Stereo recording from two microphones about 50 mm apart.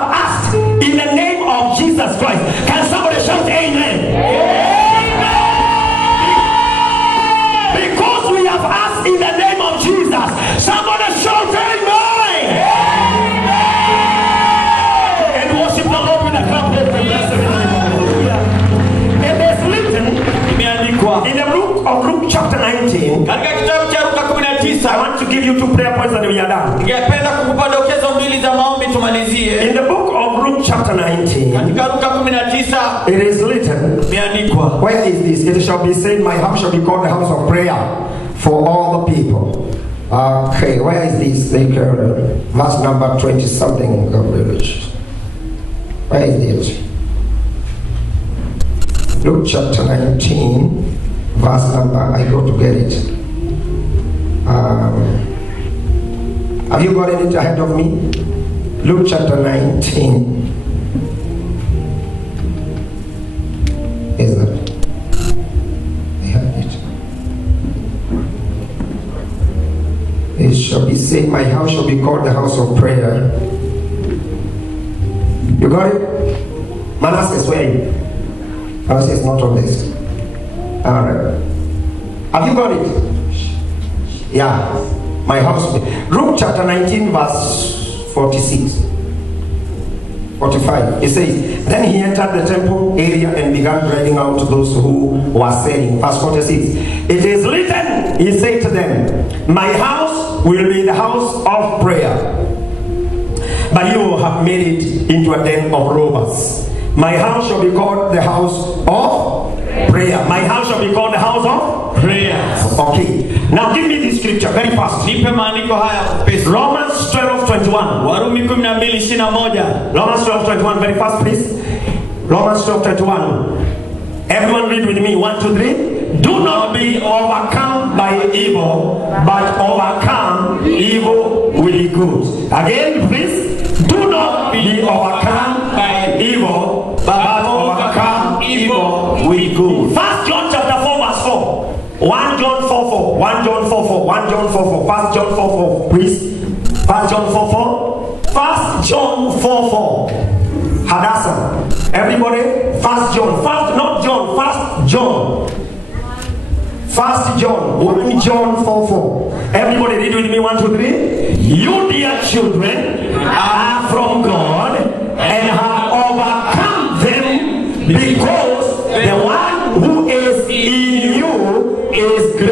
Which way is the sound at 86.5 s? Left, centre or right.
Left.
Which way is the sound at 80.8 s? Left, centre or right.
Left.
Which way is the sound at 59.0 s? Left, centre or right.
Left.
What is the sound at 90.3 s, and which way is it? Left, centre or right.
A man's voice, left.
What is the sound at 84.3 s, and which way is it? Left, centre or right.
A man's voice, left.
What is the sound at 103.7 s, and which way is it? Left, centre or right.
A man's voice, left.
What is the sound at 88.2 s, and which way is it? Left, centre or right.
A man's voice, left.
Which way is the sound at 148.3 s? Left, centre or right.
Left.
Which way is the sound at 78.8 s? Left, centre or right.
Left.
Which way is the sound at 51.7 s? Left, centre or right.
Left.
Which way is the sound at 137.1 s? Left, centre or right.
Left.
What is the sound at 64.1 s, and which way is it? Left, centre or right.
Music, left.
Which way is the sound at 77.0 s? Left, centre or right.
Left.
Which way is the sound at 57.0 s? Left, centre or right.
Left.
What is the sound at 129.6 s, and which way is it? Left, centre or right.
Music, left.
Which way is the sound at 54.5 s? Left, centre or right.
Left.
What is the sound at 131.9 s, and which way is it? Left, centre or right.
A man's voice, left.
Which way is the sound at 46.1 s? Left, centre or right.
Left.